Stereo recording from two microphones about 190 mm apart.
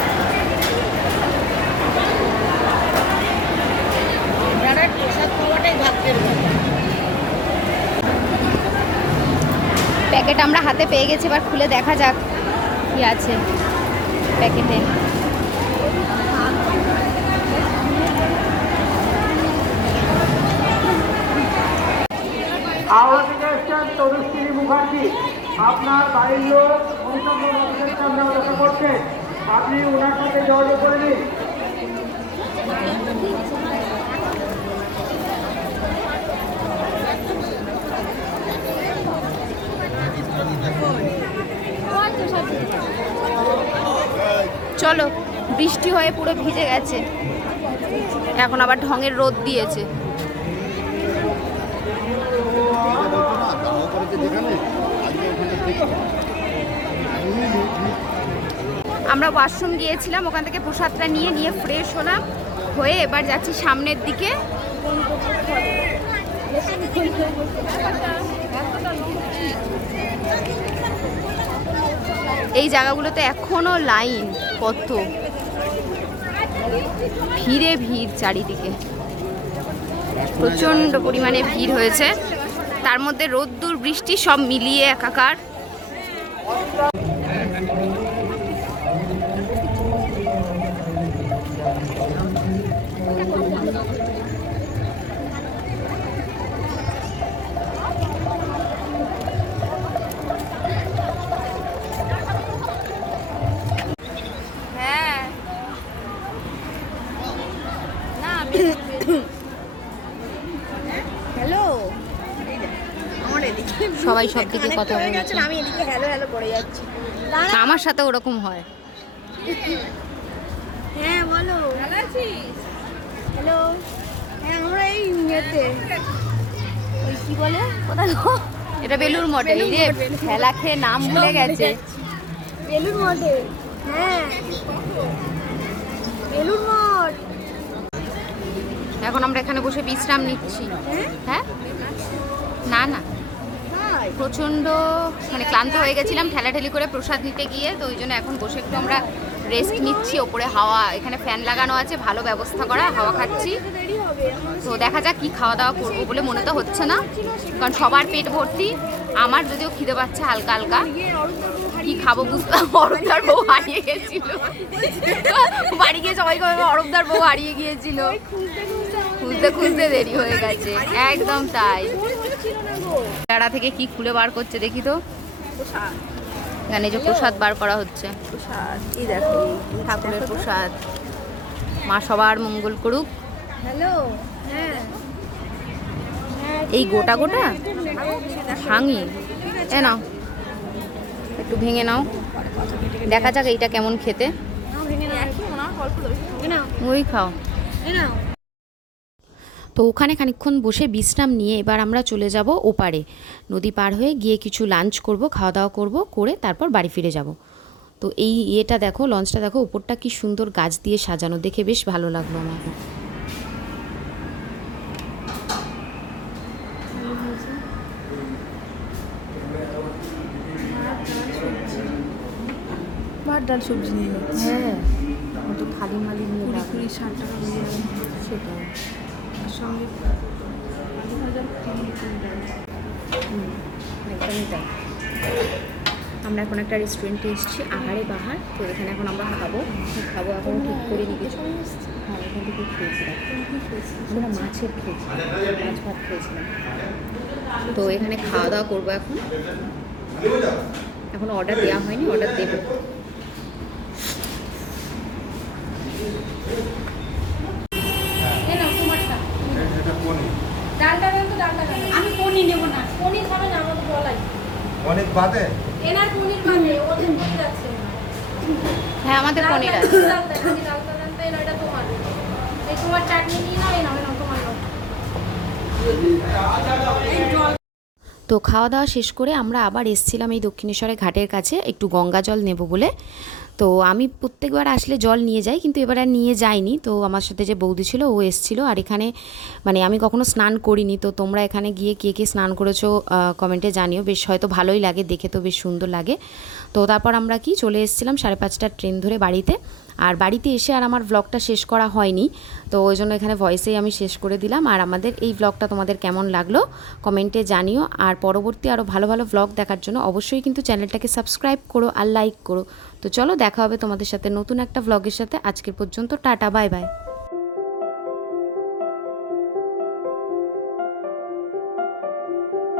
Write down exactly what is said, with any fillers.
Packet আমরা হাতে পেয়ে গেছি, এবার খুলে দেখা যাক কি আছে প্যাকেটে। হাওড়া থেকে এসছেন তনুশ্রী মুখার্জি, আপনার বাড়ির লোক আমরা অপেক্ষা করছে, আপনি ওনার সাথে যোগাযোগ করে নিন। চলো, বৃষ্টি হয়ে পুরো ভিজে গেছে, এখন আবার ঢঙের রোদ দিয়েছে। আমরা ওয়াশরুম গিয়েছিলাম, ওখান থেকে প্রসাদটা নিয়ে নিয়ে ফ্রেশ হলাম, হয়ে এবার যাচ্ছি সামনের দিকে। এই জায়গাগুলোতে এখনো লাইন, কত ভিড়ে ভিড়, চারিদিকে প্রচণ্ড পরিমাণে ভিড় হয়েছে, তার মধ্যে রোদ্দুর বৃষ্টি সব মিলিয়ে একাকার। হ্যালো, সবাই সব দিকে কথা বলছে, আমি এদিকে হ্যালো হ্যালো করে যাচ্ছি। আমার সাথে ওরকম হয়। হ্যাঁ বলো, ভালো আছিস? হ্যালো, হ্যাঁ আমরা এই ইয়েতে ওই কি বলে কোথায়, এটা বেলুর মঠে, এই রে খেলা খেয়ে নাম ভুলে গেছে। বেলুর মঠে, হ্যাঁ বেলুর মঠ। এখন আমরা এখানে বসে বিশ্রাম নিচ্ছি। হ্যাঁ না না, প্রচণ্ড মানে ক্লান্ত হয়ে গেছিলাম ঠেলাঠেলি করে প্রসাদ নিতে গিয়ে, তো ওই জন্য এখন বসে একটু আমরা রেস্ট নিচ্ছি। ওপরে হাওয়া, এখানে ফ্যান লাগানো আছে, ভালো ব্যবস্থা করা, হাওয়া খাচ্ছি। তো দেখা যাক কি খাওয়া দাওয়া করবো বলে মনে তো হচ্ছে না, কারণ সবার পেট ভর্তি, আমার যদিও খিদে পাচ্ছে হালকা হালকা। কি খাবো বুঝতে, অরূপদার বউ হারিয়ে গেছিল, বাড়ি গিয়ে সবাইকে অরূপদার বউ হারিয়ে গিয়েছিল, খুঁজতে খুঁজতে দেরি হয়ে গেছে, একদম তাই। ডাড়া থেকে কি খুলে বার করছে দেখি তো, এখানে যে প্রসাদ বার করা হচ্ছে, প্রসাদ, এই দেখো ঠাকুরের প্রসাদ। মা সবার মঙ্গল করুক। হ্যালো, হ্যাঁ এই গোটা গোটা ভাঙি, এ নাও একটু ভেঙে নাও, দেখা যাক এইটা কেমন খেতে। ওই খাও। তো ওখানে খানিকক্ষণ বসে বিশ্রাম নিয়ে এবার আমরা চলে যাব ওপারে, নদী পার হয়ে গিয়ে কিছু লাঞ্চ করব, খাওয়া দাওয়া করব, করে তারপর বাড়ি ফিরে যাব। তো এই ইয়েটা দেখো, লঞ্চটা দেখো, উপরটা কি সুন্দর গাছ দিয়ে সাজানো, দেখে বেশ ভালো লাগলো আমার। ভাত ডাল সবজি নিয়ে যাচ্ছে, হ্যাঁ তো থালি মালি নিয়ে কুড়ি কুড়ি ষাট টাকা নিয়ে সেটাই, সঙ্গে একদমই তাই। আমরা এখন একটা রেস্টুরেন্টে এসেছি, আহারে বাহার। তো এখানে এখন আমরা খাবো খাবো এখন ঠিক করে নিয়ে গেছি। হ্যাঁ এখান থেকে খেয়েছিলাম, আমরা মাছের খেয়েছিলাম, মাছ ভাত খেয়েছিলাম। তো এখানে খাওয়া দাওয়া করবো এখন, এখন অর্ডার দেওয়া হয়নি, অর্ডার দেবো। আমি পনির নেব না, পনির খাবে না আমাকে বলাই অনেক বাদে এনার পনির বাদে ওদের পনির আছে। হ্যাঁ আমাদের পনির আছে, ডালটা ডালটা ডালটা এটা তোমার, এই তোমার চাটনি নিয়ে নাও, এই নাও নাও তোমার নাও। তো খাওয়া দাওয়া শেষ করে আমরা আবার এসেছিলাম এই দক্ষিণেশ্বরের ঘাটের কাছে একটু গঙ্গা জল নেব বলে। তো আমি প্রত্যেকবার আসলে জল নিয়ে যাই, কিন্তু এবার আর নিয়ে যাইনি। তো আমার সাথে যে বৌদি ছিল ও এসেছিলো, আর এখানে মানে আমি কখনো স্নান করিনি। তো তোমরা এখানে গিয়ে কে কে স্নান করেছো কমেন্টে জানিও, বেশ হয়তো ভালোই লাগে, দেখে তো বেশ সুন্দর লাগে। তো তারপর আমরা কি চলে এসেছিলাম সাড়ে পাঁচটার ট্রেন ধরে বাড়িতে। আর বাড়িতে এসে আর আমার ব্লগটা শেষ করা হয়নি, তো ওই জন্য এখানে ভয়েসেই আমি শেষ করে দিলাম। আর আমাদের এই ব্লগটা তোমাদের কেমন লাগলো কমেন্টে জানিও, আর পরবর্তী আরও ভালো ভালো ব্লগ দেখার জন্য অবশ্যই কিন্তু চ্যানেলটাকে সাবস্ক্রাইব করো আর লাইক করো। তো চলো দেখা হবে তোমাদের সাথে নতুন একটা ব্লগের সাথে। আজকের পর্যন্ত টাটা, বাই বাই।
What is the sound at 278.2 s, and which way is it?
Speech, 35° right (ahead or behind).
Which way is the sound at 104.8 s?
Centre (ahead or behind).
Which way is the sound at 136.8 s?
15° left (ahead or behind).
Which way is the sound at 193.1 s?
Centre (ahead or behind).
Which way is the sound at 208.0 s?
35° right (ahead or behind).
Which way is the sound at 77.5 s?
10° left (ahead or behind).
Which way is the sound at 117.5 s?
45° left (ahead or behind).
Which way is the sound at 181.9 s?
10° right (ahead or behind).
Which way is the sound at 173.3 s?
10° right (ahead or behind).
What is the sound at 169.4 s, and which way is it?
A woman's voice, centre (ahead or behind).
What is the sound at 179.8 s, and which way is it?
Speech, 10° right (ahead or behind).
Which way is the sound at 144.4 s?
5° left (ahead or behind).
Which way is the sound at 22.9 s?
10° right (ahead or behind).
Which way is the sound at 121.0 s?
50° left (ahead or behind).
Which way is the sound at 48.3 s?
10° left (ahead or behind).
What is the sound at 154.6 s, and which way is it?
Speech, 5° left (ahead or behind).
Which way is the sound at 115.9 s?
15° left (ahead or behind).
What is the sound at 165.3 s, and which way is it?
A woman's voice, 5° left (ahead or behind).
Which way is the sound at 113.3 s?
60° left (ahead or behind).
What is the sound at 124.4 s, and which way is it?
Speech, 55° left (ahead or behind).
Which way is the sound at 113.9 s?
15° left (ahead or behind).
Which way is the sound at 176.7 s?
5° right (ahead or behind).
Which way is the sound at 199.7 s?
40° right (ahead or behind).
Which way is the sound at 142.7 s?
Centre (ahead or behind).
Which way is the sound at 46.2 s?
5° left (ahead or behind).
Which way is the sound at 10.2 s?
5° left (ahead or behind).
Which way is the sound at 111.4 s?
40° left (ahead or behind).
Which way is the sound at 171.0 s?
5° right (ahead or behind).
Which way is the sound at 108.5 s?
40° left (ahead or behind).